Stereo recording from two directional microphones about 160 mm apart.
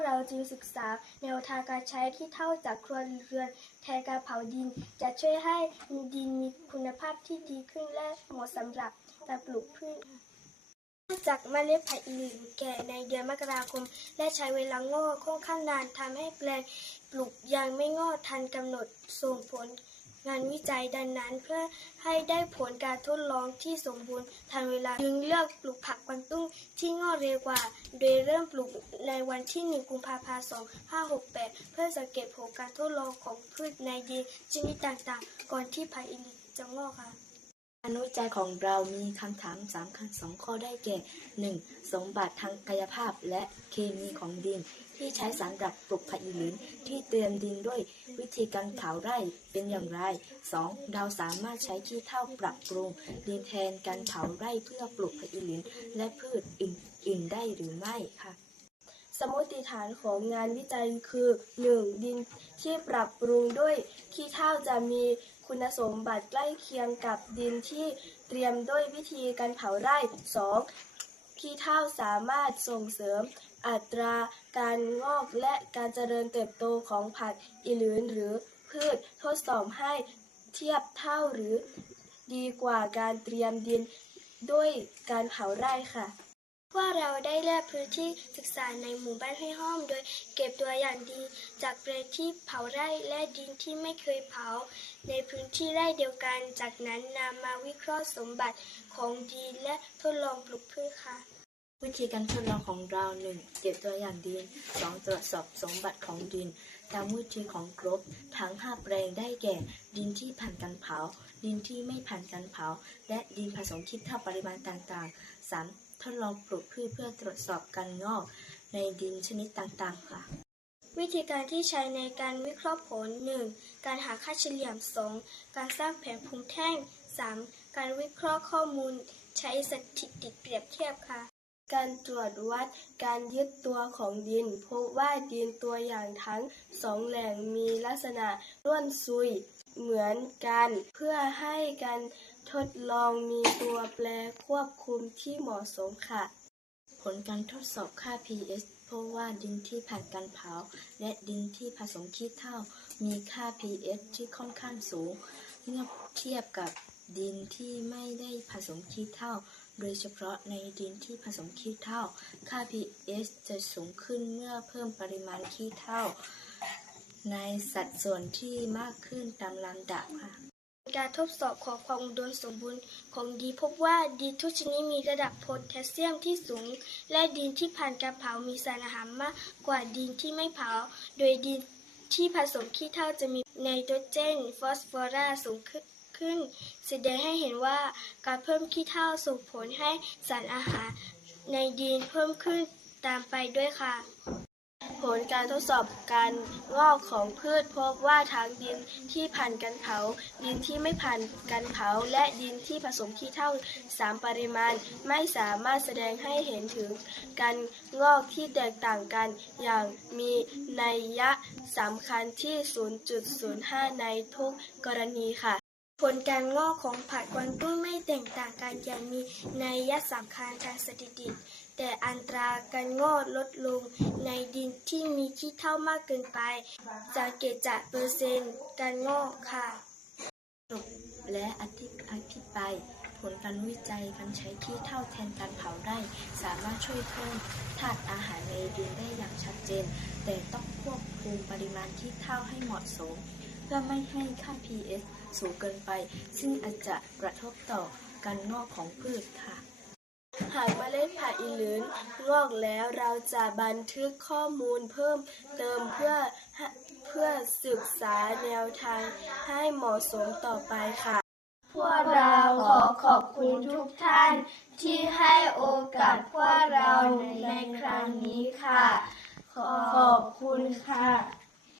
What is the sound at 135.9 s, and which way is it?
Speech, 15° right (ahead or behind).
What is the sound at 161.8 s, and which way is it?
A woman's voice, 5° right (ahead or behind).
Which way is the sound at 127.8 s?
10° right (ahead or behind).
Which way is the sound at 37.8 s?
15° right (ahead or behind).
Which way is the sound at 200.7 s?
5° right (ahead or behind).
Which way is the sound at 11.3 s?
5° right (ahead or behind).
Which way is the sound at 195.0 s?
5° right (ahead or behind).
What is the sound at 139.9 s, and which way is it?
Speech, 10° right (ahead or behind).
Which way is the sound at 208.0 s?
10° right (ahead or behind).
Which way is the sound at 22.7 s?
5° right (ahead or behind).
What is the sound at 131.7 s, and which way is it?
A woman's voice, 15° right (ahead or behind).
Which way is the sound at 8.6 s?
5° left (ahead or behind).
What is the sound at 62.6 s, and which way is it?
Speech, 5° right (ahead or behind).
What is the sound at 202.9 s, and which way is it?
Child singing, 15° right (ahead or behind).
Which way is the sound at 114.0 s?
10° right (ahead or behind).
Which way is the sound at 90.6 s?
Centre (ahead or behind).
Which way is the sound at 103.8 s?
15° right (ahead or behind).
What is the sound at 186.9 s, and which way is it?
Child singing, 10° right (ahead or behind).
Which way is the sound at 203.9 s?
5° right (ahead or behind).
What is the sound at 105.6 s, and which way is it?
Speech, 10° right (ahead or behind).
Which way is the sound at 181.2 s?
10° right (ahead or behind).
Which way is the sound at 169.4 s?
5° right (ahead or behind).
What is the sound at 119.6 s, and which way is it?
A woman's voice, 5° right (ahead or behind).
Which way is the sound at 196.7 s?
15° right (ahead or behind).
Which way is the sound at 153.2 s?
10° right (ahead or behind).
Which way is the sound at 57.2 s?
5° right (ahead or behind).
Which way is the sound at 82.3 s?
Centre (ahead or behind).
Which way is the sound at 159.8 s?
10° right (ahead or behind).